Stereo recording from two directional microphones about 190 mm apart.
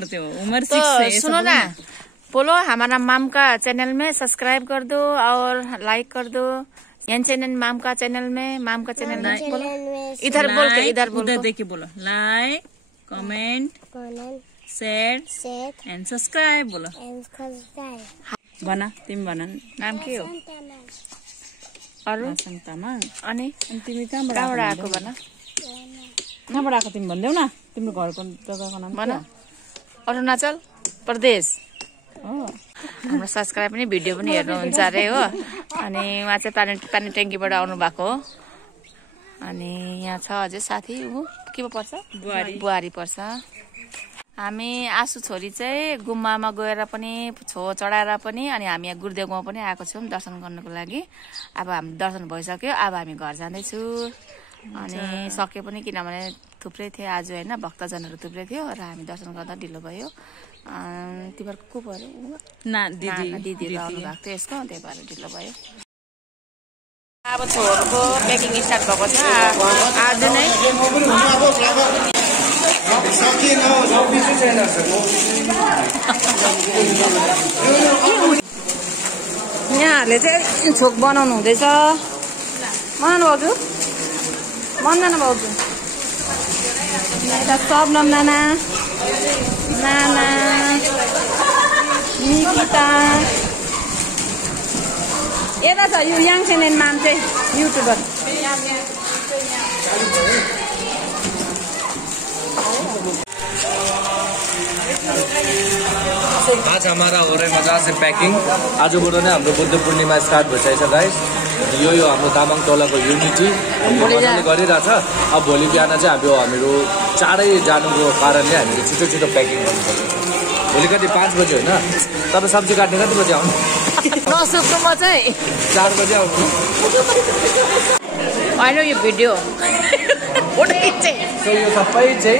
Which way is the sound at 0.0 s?
55° left (ahead or behind).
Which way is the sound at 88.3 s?
Centre (ahead or behind).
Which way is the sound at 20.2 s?
30° left (ahead or behind).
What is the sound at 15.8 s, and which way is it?
Speech, 60° left (ahead or behind).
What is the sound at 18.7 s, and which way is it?
Speech, 40° right (ahead or behind).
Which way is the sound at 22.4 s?
40° right (ahead or behind).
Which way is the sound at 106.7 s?
50° left (ahead or behind).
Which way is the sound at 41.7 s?
15° left (ahead or behind).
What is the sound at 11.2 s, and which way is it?
Speech, 65° left (ahead or behind).